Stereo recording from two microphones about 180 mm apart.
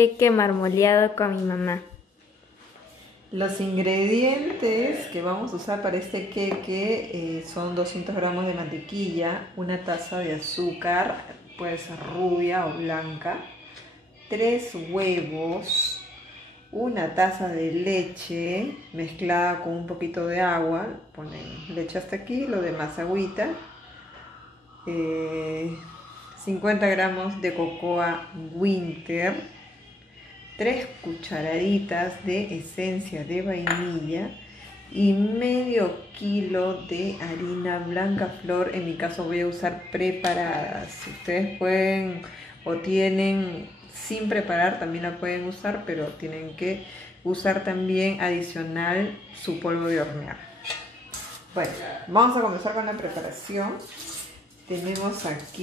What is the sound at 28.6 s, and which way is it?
Speech, 5° right (ahead or behind).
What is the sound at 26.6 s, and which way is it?
Speech, centre (ahead or behind).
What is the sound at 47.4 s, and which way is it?
Speech, 5° left (ahead or behind).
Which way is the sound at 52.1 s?
25° right (ahead or behind).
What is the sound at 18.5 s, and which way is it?
Speech, 10° right (ahead or behind).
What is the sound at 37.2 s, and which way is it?
Speech, 10° left (ahead or behind).